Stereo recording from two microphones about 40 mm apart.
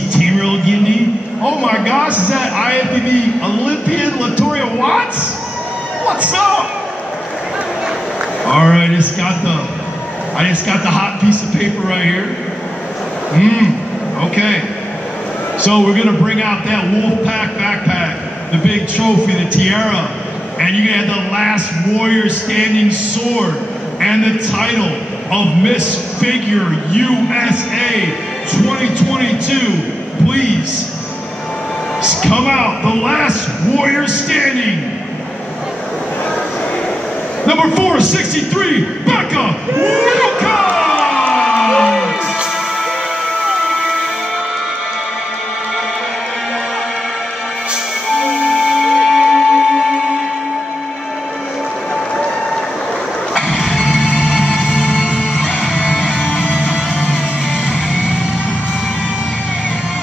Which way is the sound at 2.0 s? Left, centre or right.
Right.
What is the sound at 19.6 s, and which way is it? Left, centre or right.
A man's voice, centre.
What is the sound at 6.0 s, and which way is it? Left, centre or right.
Speech, right.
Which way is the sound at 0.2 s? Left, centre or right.
Centre.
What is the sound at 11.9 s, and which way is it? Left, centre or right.
A man's voice, centre.